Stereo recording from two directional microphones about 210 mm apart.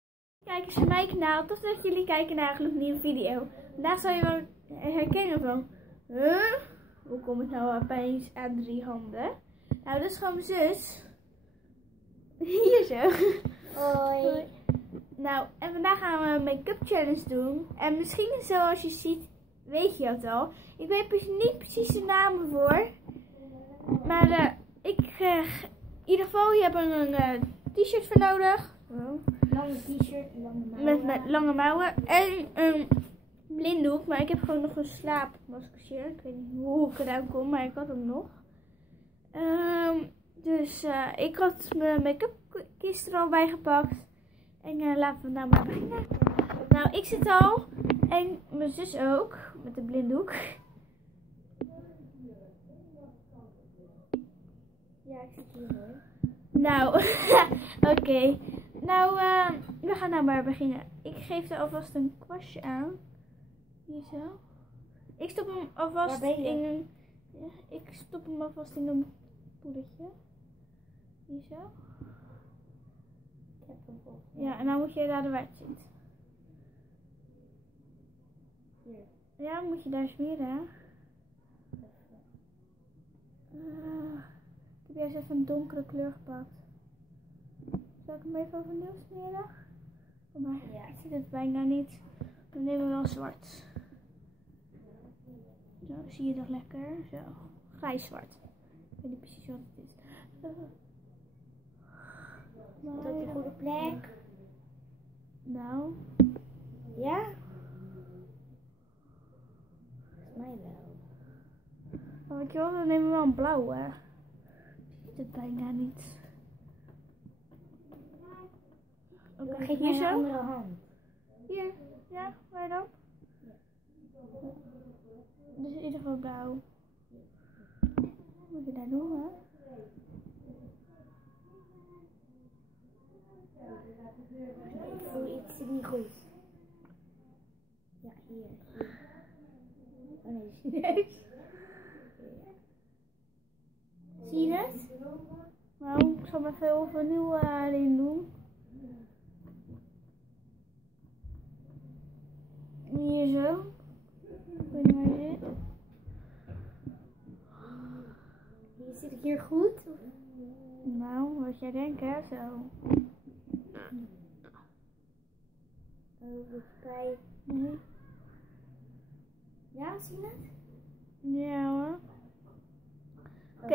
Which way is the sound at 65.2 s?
Centre (ahead or behind).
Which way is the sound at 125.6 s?
20° right (ahead or behind).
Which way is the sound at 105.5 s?
10° right (ahead or behind).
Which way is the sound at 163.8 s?
10° right (ahead or behind).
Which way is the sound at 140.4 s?
10° right (ahead or behind).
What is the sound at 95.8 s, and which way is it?
A woman's voice, centre (ahead or behind).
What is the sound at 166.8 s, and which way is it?
A child's voice, 15° right (ahead or behind).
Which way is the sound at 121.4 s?
10° right (ahead or behind).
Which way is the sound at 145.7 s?
10° right (ahead or behind).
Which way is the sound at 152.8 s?
15° right (ahead or behind).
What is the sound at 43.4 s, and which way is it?
A woman's voice, 10° right (ahead or behind).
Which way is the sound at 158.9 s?
5° right (ahead or behind).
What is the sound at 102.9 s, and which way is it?
A woman's voice, centre (ahead or behind).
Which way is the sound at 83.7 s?
10° right (ahead or behind).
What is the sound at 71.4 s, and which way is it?
A woman's voice, 5° right (ahead or behind).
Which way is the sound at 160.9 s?
10° right (ahead or behind).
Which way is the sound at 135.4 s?
10° right (ahead or behind).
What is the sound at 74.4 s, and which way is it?
A woman's voice, 10° right (ahead or behind).